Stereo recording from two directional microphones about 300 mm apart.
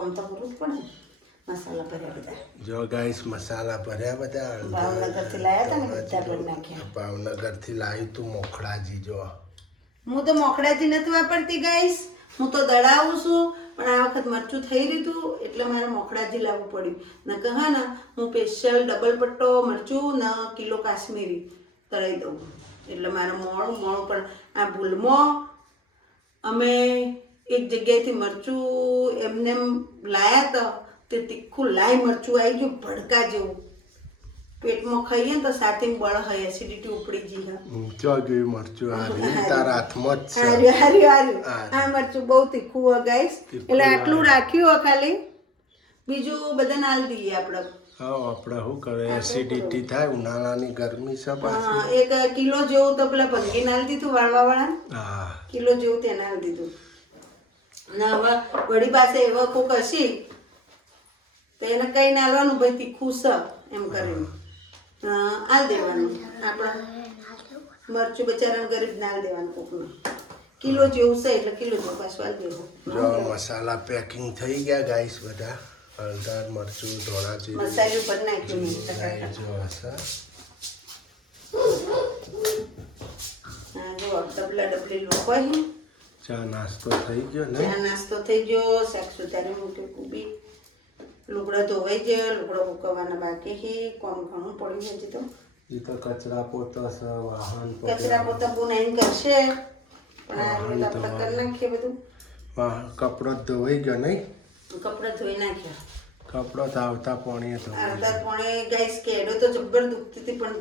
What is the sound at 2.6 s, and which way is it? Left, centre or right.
A man's voice, centre.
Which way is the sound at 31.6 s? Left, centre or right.
Centre.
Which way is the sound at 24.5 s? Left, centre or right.
Centre.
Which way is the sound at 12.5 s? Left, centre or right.
Centre.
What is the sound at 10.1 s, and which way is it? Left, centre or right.
A man's voice, centre.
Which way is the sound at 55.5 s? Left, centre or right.
Centre.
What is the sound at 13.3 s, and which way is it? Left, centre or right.
Music, centre.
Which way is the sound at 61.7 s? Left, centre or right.
Centre.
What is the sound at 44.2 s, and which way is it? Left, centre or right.
Speech, centre.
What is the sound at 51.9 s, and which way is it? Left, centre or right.
A man's voice, centre.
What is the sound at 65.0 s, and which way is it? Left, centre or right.
A woman's voice, centre.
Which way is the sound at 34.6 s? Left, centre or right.
Centre.